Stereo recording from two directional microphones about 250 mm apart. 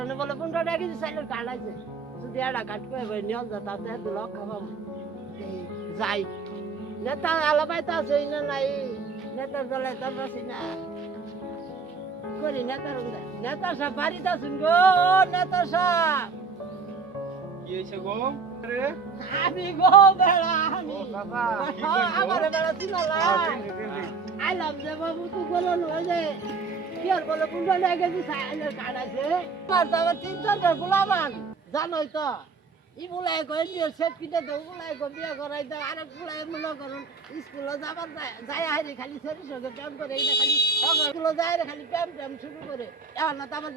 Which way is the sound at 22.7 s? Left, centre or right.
Centre.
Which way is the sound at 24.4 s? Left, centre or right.
Centre.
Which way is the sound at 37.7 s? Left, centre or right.
Centre.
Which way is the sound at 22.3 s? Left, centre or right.
Centre.